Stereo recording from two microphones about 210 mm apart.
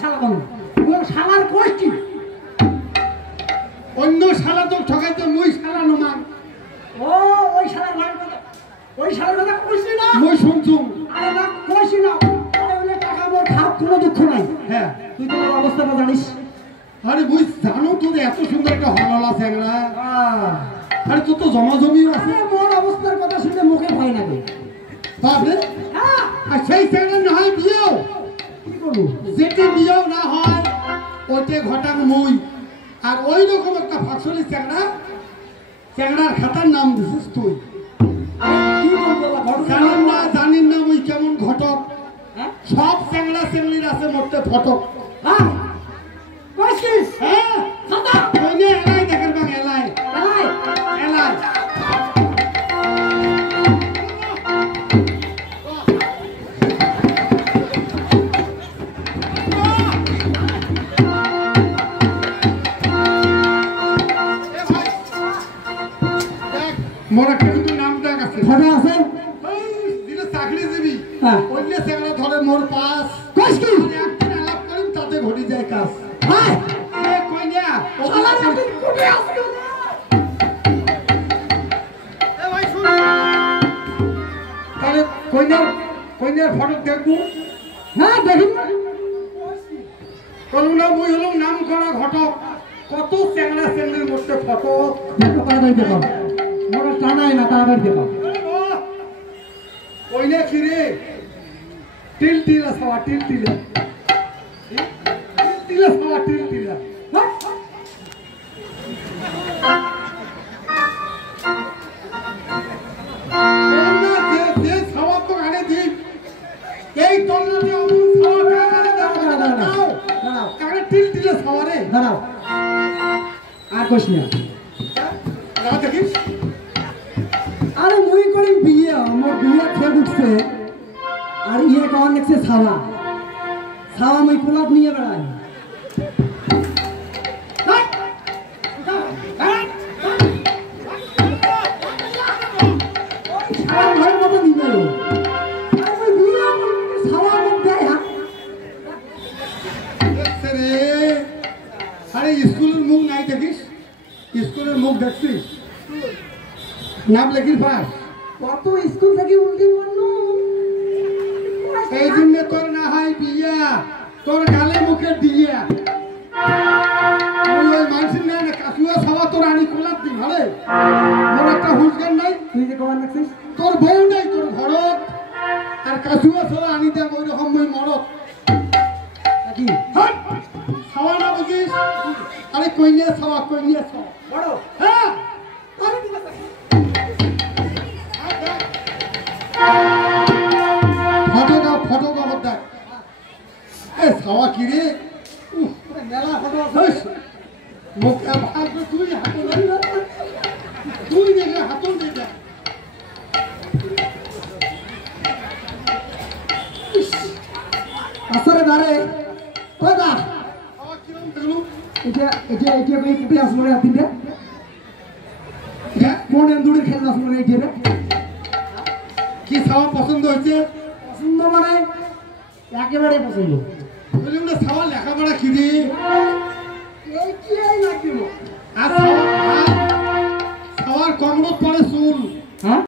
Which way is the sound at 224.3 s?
40° left (ahead or behind).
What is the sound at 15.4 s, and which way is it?
A man's voice, 45° left (ahead or behind).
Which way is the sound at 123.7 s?
45° left (ahead or behind).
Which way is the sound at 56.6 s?
40° left (ahead or behind).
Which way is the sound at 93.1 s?
45° left (ahead or behind).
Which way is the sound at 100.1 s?
45° left (ahead or behind).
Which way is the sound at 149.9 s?
40° left (ahead or behind).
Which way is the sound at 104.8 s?
45° left (ahead or behind).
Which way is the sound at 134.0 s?
45° left (ahead or behind).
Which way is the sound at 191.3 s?
45° left (ahead or behind).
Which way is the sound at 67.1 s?
40° left (ahead or behind).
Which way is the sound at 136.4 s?
45° left (ahead or behind).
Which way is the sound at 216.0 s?
45° left (ahead or behind).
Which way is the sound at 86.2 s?
45° left (ahead or behind).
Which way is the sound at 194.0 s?
45° left (ahead or behind).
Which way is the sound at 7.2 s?
45° left (ahead or behind).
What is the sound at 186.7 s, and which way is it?
Music, 40° left (ahead or behind).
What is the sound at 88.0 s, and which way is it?
Speech, 45° left (ahead or behind).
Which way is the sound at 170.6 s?
5° right (ahead or behind).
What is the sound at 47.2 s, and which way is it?
Music, 40° left (ahead or behind).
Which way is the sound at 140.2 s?
40° left (ahead or behind).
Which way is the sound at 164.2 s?
45° left (ahead or behind).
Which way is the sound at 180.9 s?
40° left (ahead or behind).